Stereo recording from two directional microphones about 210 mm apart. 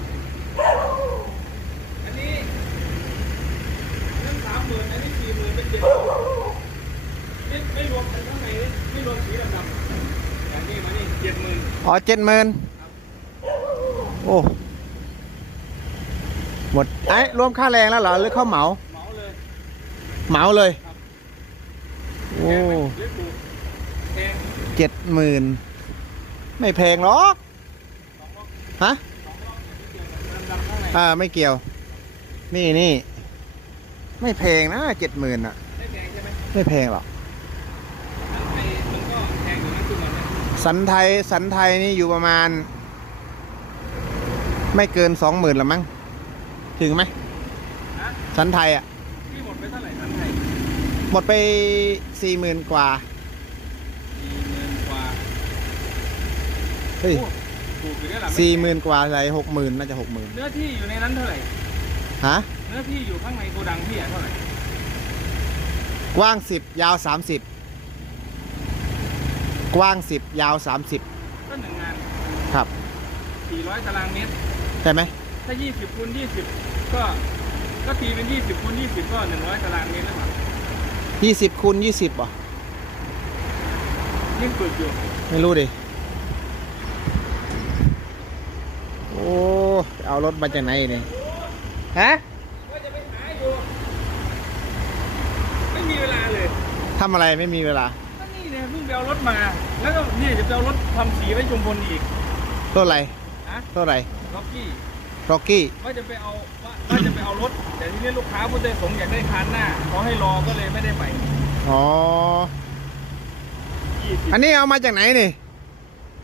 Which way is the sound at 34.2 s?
20° right (ahead or behind).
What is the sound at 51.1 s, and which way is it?
Speech, 35° right (ahead or behind).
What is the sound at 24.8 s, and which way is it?
Speech, 45° right (ahead or behind).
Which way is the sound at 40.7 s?
45° right (ahead or behind).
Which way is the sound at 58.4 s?
30° right (ahead or behind).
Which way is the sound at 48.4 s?
35° right (ahead or behind).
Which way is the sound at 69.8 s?
35° right (ahead or behind).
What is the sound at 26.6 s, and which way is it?
Speech, 30° right (ahead or behind).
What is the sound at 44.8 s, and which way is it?
Speech, 45° right (ahead or behind).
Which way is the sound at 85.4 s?
30° right (ahead or behind).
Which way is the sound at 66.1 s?
35° right (ahead or behind).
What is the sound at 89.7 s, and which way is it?
Speech, 25° right (ahead or behind).